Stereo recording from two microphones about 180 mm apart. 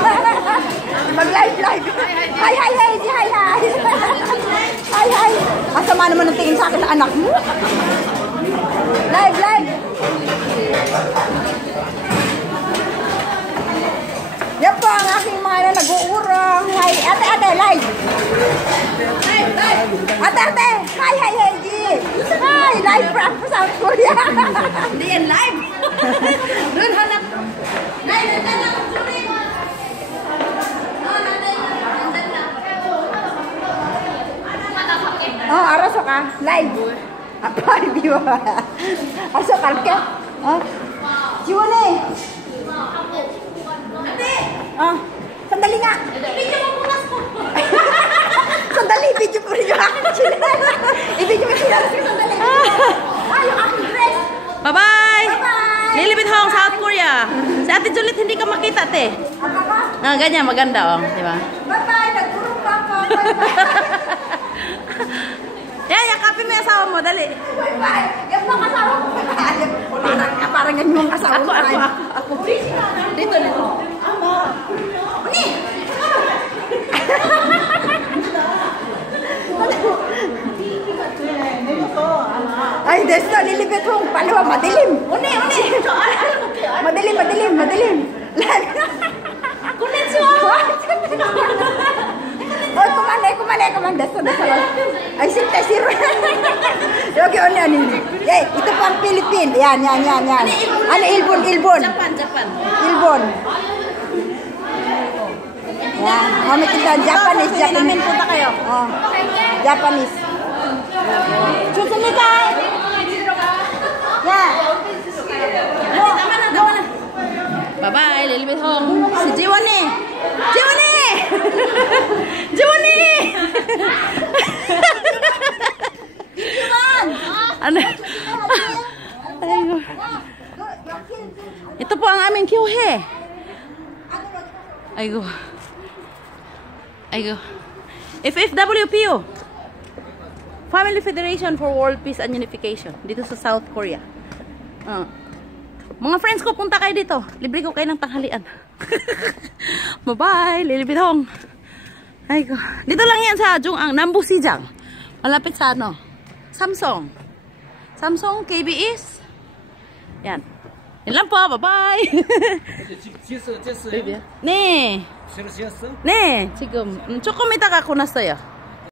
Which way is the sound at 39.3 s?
10° right (ahead or behind).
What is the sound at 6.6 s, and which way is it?
Speech, centre (ahead or behind).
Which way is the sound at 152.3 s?
15° right (ahead or behind).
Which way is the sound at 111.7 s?
5° left (ahead or behind).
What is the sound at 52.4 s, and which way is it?
Chatter, 5° left (ahead or behind).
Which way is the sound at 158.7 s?
5° right (ahead or behind).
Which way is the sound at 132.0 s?
15° right (ahead or behind).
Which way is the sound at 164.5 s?
40° right (ahead or behind).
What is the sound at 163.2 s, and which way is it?
Speech, 70° right (ahead or behind).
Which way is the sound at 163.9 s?
25° right (ahead or behind).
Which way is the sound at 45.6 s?
10° right (ahead or behind).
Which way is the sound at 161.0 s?
25° right (ahead or behind).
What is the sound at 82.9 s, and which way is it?
A woman's voice, centre (ahead or behind).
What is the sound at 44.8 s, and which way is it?
Speech, 10° right (ahead or behind).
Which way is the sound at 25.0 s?
45° right (ahead or behind).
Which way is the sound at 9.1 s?
5° right (ahead or behind).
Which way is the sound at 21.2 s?
5° right (ahead or behind).